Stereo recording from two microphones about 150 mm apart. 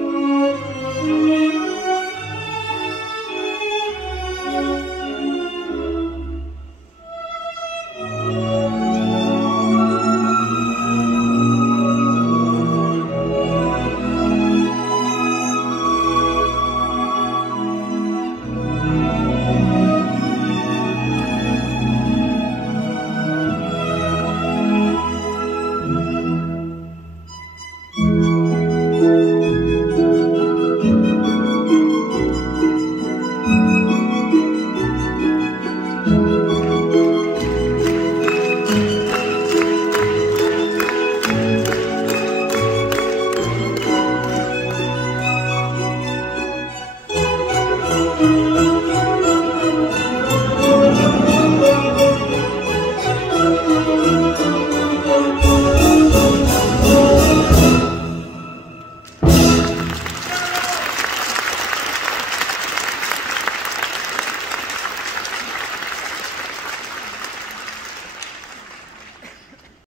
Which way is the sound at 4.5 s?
40° left (ahead or behind).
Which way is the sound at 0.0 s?
40° left (ahead or behind).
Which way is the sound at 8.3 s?
45° left (ahead or behind).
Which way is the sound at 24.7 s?
55° left (ahead or behind).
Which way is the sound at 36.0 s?
35° left (ahead or behind).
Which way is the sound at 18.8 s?
45° left (ahead or behind).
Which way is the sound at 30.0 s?
40° left (ahead or behind).